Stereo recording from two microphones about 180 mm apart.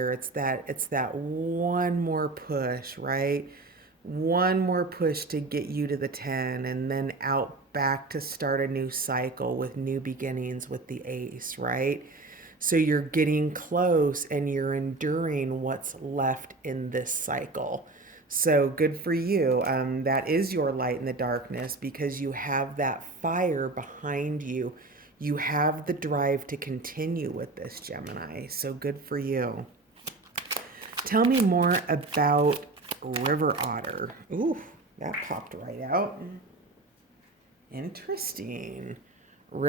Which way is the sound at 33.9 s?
50° right (ahead or behind).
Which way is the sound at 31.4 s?
55° right (ahead or behind).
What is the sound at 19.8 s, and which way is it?
Speech, 55° right (ahead or behind).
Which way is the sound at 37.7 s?
55° right (ahead or behind).